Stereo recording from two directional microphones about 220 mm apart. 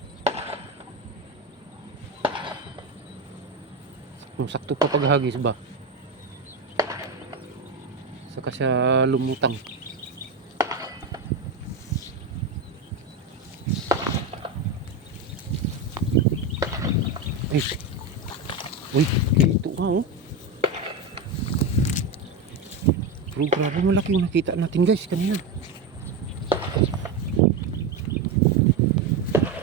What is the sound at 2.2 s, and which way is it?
Walk, 20° right (ahead or behind).